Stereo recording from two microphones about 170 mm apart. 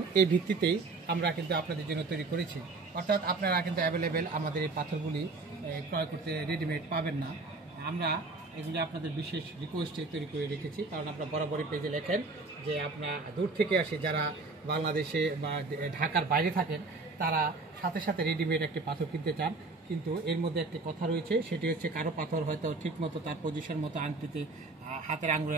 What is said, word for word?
এই ভিত্তিতেই আমরা কিন্তু আপনাদের জন্য তৈরি করেছি। অর্থাৎ আপনারা কিন্তু অ্যাভেলেবেল আমাদের এই পাথরগুলি ক্রয় করতে রেডিমেড পাবেন না। আমরা এগুলি আপনাদের বিশেষ রিকোয়েস্টে তৈরি করে রেখেছি, কারণ আপনারা বরাবরই পেজে লেখেন যে আপনারা দূর থেকে আসে যারা বাংলাদেশে বা ঢাকার বাইরে থাকেন তারা সাথে সাথে রেডিমেড একটি পাথর কিনতে চান, কিন্তু এর মধ্যে একটি কথা রয়েছে, সেটি হচ্ছে কারো পাথর হয়তো ঠিকমতো তার পজিশন মতো আংটিতে হাতের আঙুলে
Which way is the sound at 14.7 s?
75° right (ahead or behind).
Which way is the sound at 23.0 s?
35° right (ahead or behind).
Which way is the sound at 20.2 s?
70° right (ahead or behind).